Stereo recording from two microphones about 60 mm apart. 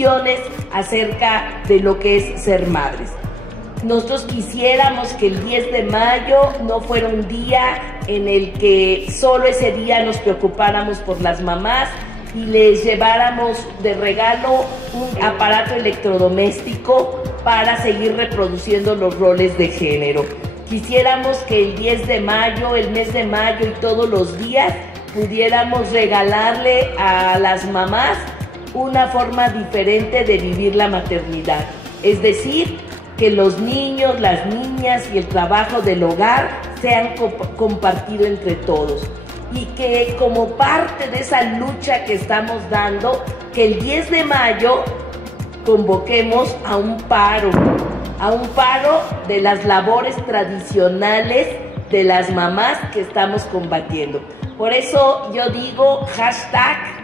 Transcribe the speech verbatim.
acerca de lo que es ser madres. Nosotros quisiéramos que el diez de mayo no fuera un día en el que solo ese día nos preocupáramos por las mamás y les lleváramos de regalo un aparato electrodoméstico para seguir reproduciendo los roles de género. Quisiéramos que el diez de mayo, el mes de mayo y todos los días pudiéramos regalarle a las mamás una forma diferente de vivir la maternidad. Es decir, que los niños, las niñas y el trabajo del hogar sean comp- compartido entre todos. Y que como parte de esa lucha que estamos dando, que el diez de mayo convoquemos a un paro, a un paro de las labores tradicionales de las mamás que estamos combatiendo. Por eso yo digo hashtag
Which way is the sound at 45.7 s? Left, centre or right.
Left.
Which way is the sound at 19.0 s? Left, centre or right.
Left.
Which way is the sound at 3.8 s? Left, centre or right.
Left.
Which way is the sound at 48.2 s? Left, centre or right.
Left.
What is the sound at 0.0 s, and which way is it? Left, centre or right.
A woman's voice, left.